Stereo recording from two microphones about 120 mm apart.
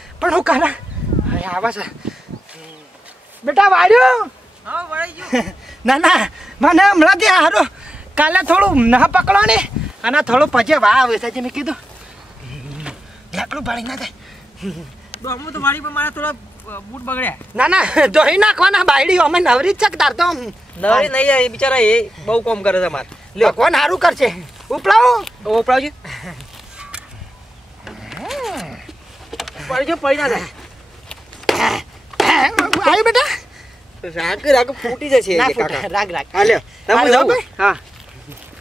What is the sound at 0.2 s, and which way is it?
Speech, 5° right (ahead or behind).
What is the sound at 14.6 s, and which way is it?
Speech, centre (ahead or behind).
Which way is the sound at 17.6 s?
10° right (ahead or behind).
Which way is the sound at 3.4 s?
5° right (ahead or behind).